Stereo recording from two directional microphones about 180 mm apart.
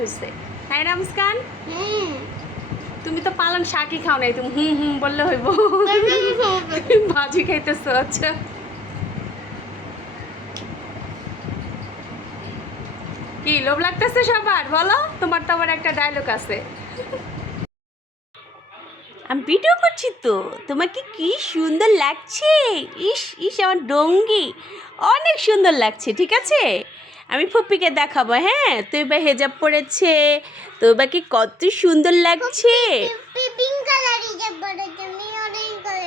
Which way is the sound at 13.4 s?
10° left (ahead or behind).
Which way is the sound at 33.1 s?
20° right (ahead or behind).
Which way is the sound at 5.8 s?
20° right (ahead or behind).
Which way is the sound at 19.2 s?
5° right (ahead or behind).